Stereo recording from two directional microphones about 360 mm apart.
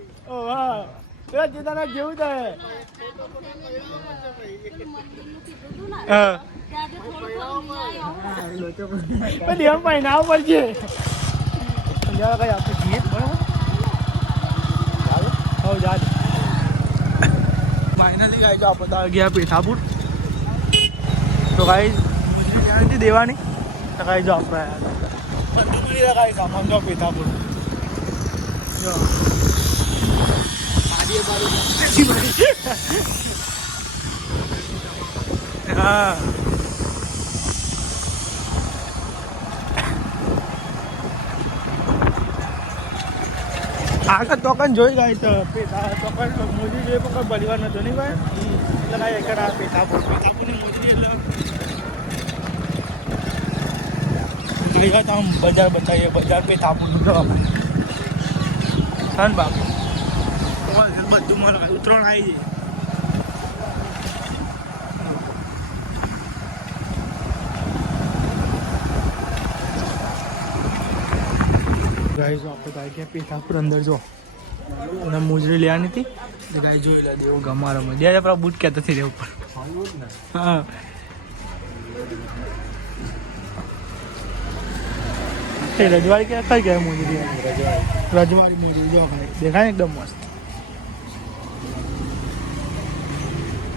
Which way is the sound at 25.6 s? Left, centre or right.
Left.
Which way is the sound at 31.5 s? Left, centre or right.
Centre.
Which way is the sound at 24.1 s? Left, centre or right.
Centre.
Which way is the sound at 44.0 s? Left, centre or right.
Centre.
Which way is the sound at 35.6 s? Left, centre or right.
Centre.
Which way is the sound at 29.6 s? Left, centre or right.
Centre.